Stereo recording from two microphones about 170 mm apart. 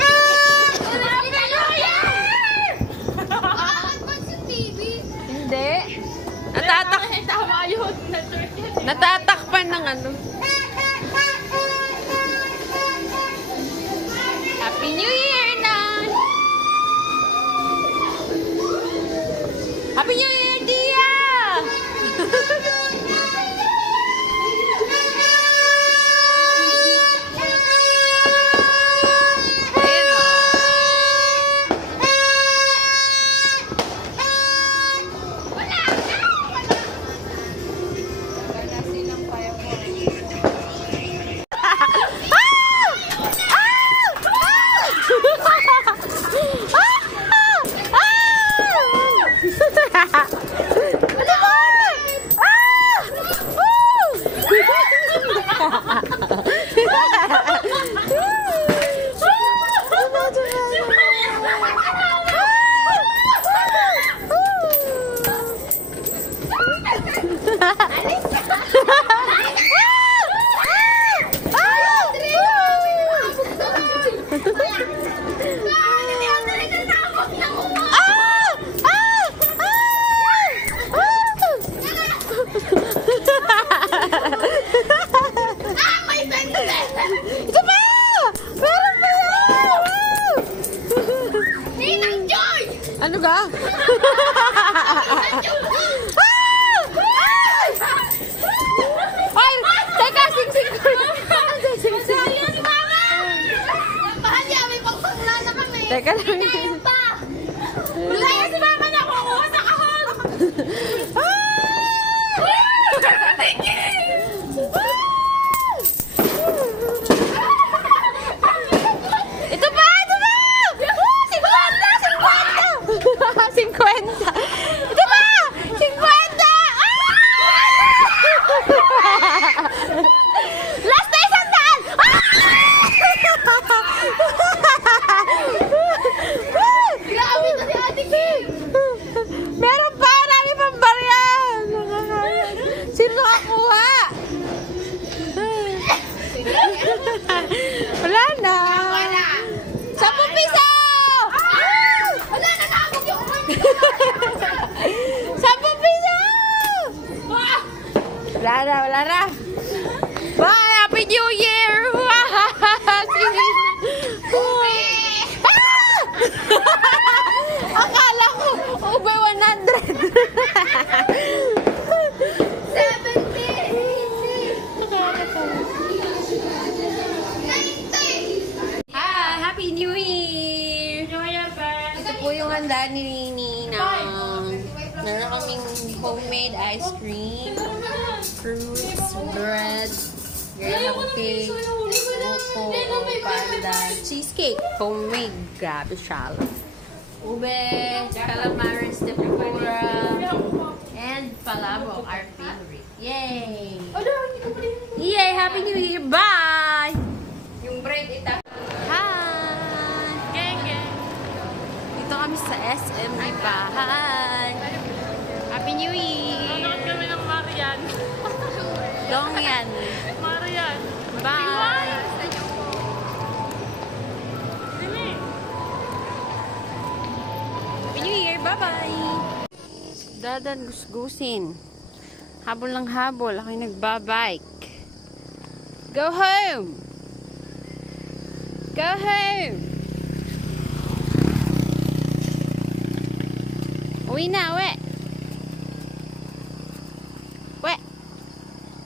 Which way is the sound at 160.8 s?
5° left (ahead or behind).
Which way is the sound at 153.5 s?
30° left (ahead or behind).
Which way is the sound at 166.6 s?
25° left (ahead or behind).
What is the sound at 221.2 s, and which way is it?
Speech, 10° left (ahead or behind).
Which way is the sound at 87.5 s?
30° left (ahead or behind).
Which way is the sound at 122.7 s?
10° right (ahead or behind).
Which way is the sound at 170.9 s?
45° left (ahead or behind).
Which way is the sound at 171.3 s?
25° left (ahead or behind).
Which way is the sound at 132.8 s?
25° right (ahead or behind).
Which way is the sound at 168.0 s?
30° left (ahead or behind).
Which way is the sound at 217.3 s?
5° right (ahead or behind).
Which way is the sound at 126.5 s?
10° right (ahead or behind).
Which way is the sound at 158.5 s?
10° left (ahead or behind).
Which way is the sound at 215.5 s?
Centre (ahead or behind).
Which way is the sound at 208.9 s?
10° left (ahead or behind).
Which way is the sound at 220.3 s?
5° left (ahead or behind).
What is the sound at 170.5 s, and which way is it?
Speech, 30° left (ahead or behind).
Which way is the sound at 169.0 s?
25° left (ahead or behind).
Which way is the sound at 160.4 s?
20° left (ahead or behind).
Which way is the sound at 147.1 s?
Centre (ahead or behind).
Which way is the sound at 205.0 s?
10° right (ahead or behind).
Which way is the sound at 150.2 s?
35° left (ahead or behind).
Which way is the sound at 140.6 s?
5° right (ahead or behind).